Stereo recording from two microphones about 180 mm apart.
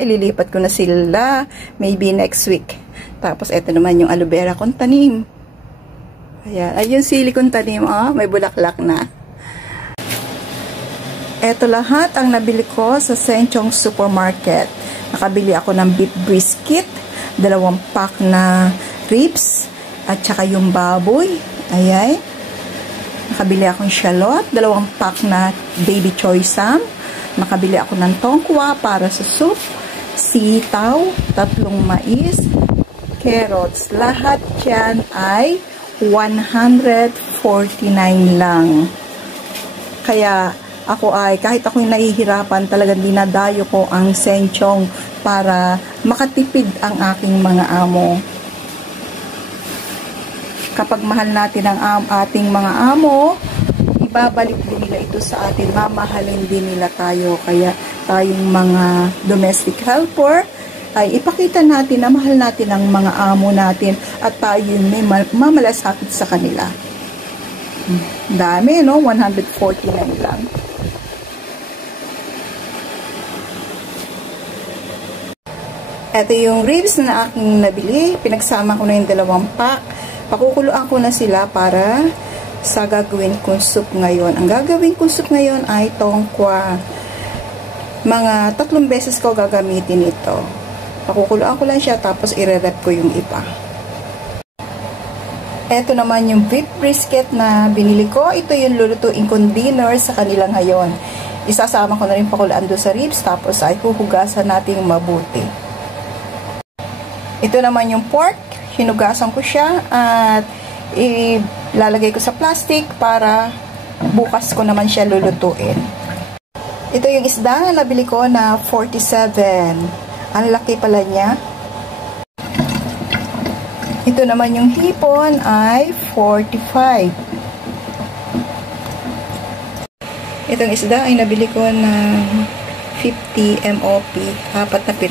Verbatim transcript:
Ililipat ko na sila maybe next week. Tapos ito naman yung aloe vera kong tanim. Ayan, ay yung sili kong tanim, oh, may bulaklak na. Ito lahat ang nabili ko sa Senchong Supermarket. Nakabili ako ng beef brisket, dalawang pack na ribs, at saka yung baboy. Ayan. Nakabili akong shallot, dalawang pack na baby choy sam. Nakabili ako ng tongkwa para sa soup, sitaw, tatlong mais, carrots. Lahat yan ay one hundred forty-nine lang. Kaya ako ay, kahit ako yung nahihirapan, talagang dinadayo ko ang Senchong para makatipid ang aking mga amo. Kapag mahal natin ang ating mga amo, ibabalik din nila ito sa atin, mamahalin din nila tayo. Kaya tayong mga domestic helper ay ipakita natin na mahal natin ang mga amo natin at tayo may mamalasakit sa kanila. Dami, no? one hundred forty-nine lang. Ito yung ribs na aking nabili. Pinagsama ko na yung dalawang pack. Pakukuluan ko na sila para sa gagawin kong soup ngayon. Ang gagawin kong soup ngayon ay tongkwa. Mga tatlong beses ko gagamitin ito. Pakukuluan ko lang siya tapos i-rep ko yung iba. Ito naman yung beef brisket na binili ko. Ito yung lulutuin kong dinner sa kanila ngayon. Isasama ko na rin pakulaan doon sa ribs tapos ay huhugasan natin mabuti. Ito naman yung pork. Hinugasan ko siya at ilalagay ko sa plastic para bukas ko naman siya lulutuin. Ito yung isda na nabili ko na forty-seven. Ang laki pala niya. Ito naman yung hipon ay forty-five. Itong isda ay nabili ko na fifty M O P. Apat na piraso.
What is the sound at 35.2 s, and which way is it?
A woman's voice, 10° right (ahead or behind).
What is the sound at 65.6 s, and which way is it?
Speech, 15° right (ahead or behind).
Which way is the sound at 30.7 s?
10° right (ahead or behind).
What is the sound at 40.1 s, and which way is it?
A woman's voice, 10° right (ahead or behind).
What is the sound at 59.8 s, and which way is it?
Speech, 10° right (ahead or behind).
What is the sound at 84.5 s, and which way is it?
A woman's voice, 10° right (ahead or behind).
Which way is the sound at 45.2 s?
15° right (ahead or behind).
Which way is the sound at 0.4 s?
10° right (ahead or behind).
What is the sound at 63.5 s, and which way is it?
Speech, 15° right (ahead or behind).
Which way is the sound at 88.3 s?
15° right (ahead or behind).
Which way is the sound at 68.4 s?
15° right (ahead or behind).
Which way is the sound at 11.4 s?
10° right (ahead or behind).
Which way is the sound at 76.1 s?
10° right (ahead or behind).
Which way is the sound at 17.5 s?
10° right (ahead or behind).